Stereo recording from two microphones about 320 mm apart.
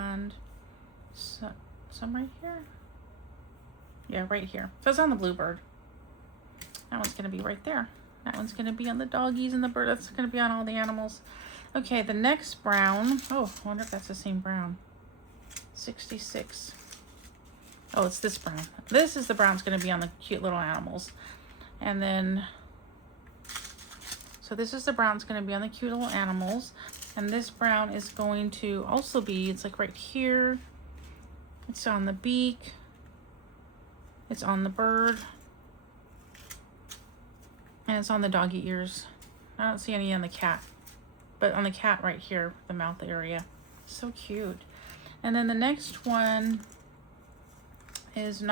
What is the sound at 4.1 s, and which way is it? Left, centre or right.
Speech, right.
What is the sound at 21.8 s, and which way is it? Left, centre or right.
Speech, centre.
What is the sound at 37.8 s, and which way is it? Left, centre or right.
A woman's voice, right.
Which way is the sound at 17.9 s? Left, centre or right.
Right.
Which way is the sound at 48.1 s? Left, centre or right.
Right.